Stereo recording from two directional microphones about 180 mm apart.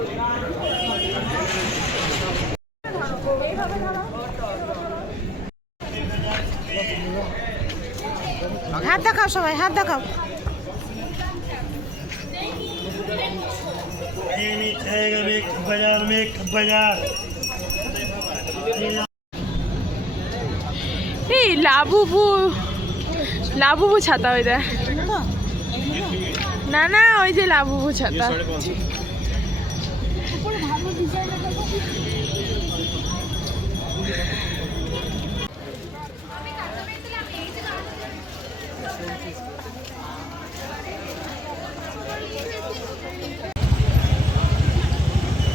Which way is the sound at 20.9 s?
5° right (ahead or behind).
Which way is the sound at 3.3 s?
50° left (ahead or behind).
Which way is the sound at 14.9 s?
55° right (ahead or behind).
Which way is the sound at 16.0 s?
70° right (ahead or behind).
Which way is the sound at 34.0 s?
15° right (ahead or behind).